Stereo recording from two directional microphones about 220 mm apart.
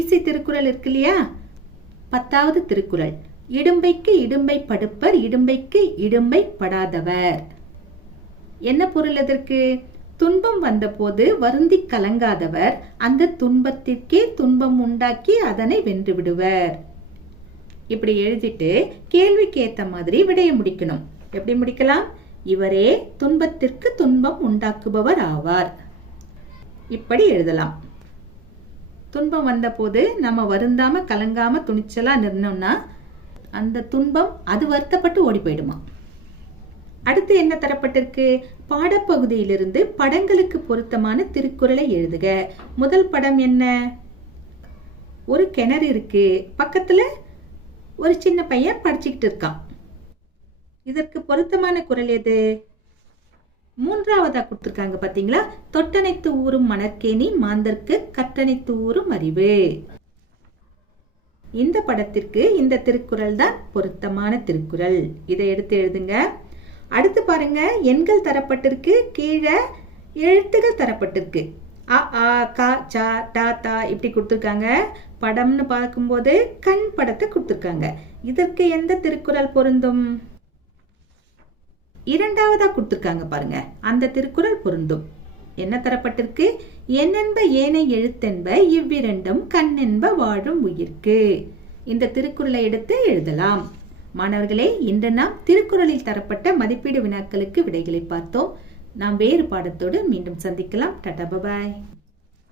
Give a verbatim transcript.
திருக்குறள் இருக்கு இல்லையா, பத்தாவது திருக்குறள். இடும்பைக்கு இடும்பை படுப்பர், இடும்பைக்கு இடும்பை படாதவர். என்ன பொருள் அதற்கு? துன்பம் வந்தபோது வருந்தி கலங்காதவர் அந்த துன்பத்திற்கே துன்பம் உண்டாக்கி அதனை வென்று விடுவர். இப்படி எழுதிட்டு கேள்விக்கு ஏத்த மாதிரி விடைய முடிக்கணும். எப்படி முடிக்கலாம்? இவரே துன்பத்திற்கு துன்பம் உண்டாக்குபவர் ஆவார். இப்படி எழுதலாம். துன்பம் வந்த போது நம்ம வருந்தாம கலங்காம துணிச்சலா நின்னோம்னா அந்த துன்பம் அது வருத்தப்பட்டு ஓடி போயிடுமா. அடுத்து என்ன தரப்பட்டிருக்கு? பாடப்பகுதியிலிருந்து படங்களுக்கு பொருத்தமான திருக்குறளை எழுதுக. முதல் படம் என்ன? ஒரு கிணறு இருக்கு, பக்கத்துல ஒரு சின்ன பையன் படிச்சுக்கிட்டு இருக்கான். இதற்கு பொருத்தமான குறள் எது? மூன்றாவதா கொடுத்திருக்காங்க பாத்தீங்களா? தொட்டனைத்து ஊரும் மணற்கேணி மாந்தர்க்கு கற்றனைத்து ஊரும் அறிவு. இந்த படத்திற்கு இந்த திருக்குறள் தான் பொருத்தமான திருக்குறள். இதை எடுத்து எழுதுங்க. அடுத்து பாருங்க, எண்கள் தரப்பட்டிருக்கு, கீழே எழுத்துகள் தரப்பட்டிருக்கு. அ ஆ கா சா டா தா இப்படி கொடுத்துருக்காங்க. படம்னு பார்க்கும்போது கண் படத்தை கொடுத்துருக்காங்க. இதற்கு எந்த திருக்குறள் பொருந்தும்? இரண்டாவதா கொடுத்துருக்காங்க பாருங்க, அந்த திருக்குறள் பொருந்தும். என்ன தரப்பட்டிருக்கு? என்னென்ப ஏனை எழுத்தென்ப இவ்விரண்டும் கண்ணென்ப வாழும் உயிர்க்கு. இந்த திருக்குறளை எடுத்து எழுதலாம். மாணவர்களே, இன்று நாம் திருக்குறளில் தரப்பட்ட மதிப்பீடு வினாக்களுக்கு விடைகளை பார்த்தோம். நாம் வேறு பாடத்தோடு மீண்டும் சந்திக்கலாம். டாடா, பாய்.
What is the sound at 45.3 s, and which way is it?
Speech, 55° right (ahead or behind).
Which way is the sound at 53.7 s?
50° right (ahead or behind).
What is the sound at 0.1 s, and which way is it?
A woman's voice, 50° right (ahead or behind).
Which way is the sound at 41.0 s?
50° right (ahead or behind).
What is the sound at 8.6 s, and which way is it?
A woman's voice, 50° right (ahead or behind).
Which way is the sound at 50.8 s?
55° right (ahead or behind).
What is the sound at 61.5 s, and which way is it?
Speech, 55° right (ahead or behind).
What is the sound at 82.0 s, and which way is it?
A woman's voice, 50° right (ahead or behind).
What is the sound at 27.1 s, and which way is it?
A woman's voice, 50° right (ahead or behind).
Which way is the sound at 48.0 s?
55° right (ahead or behind).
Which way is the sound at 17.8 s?
50° right (ahead or behind).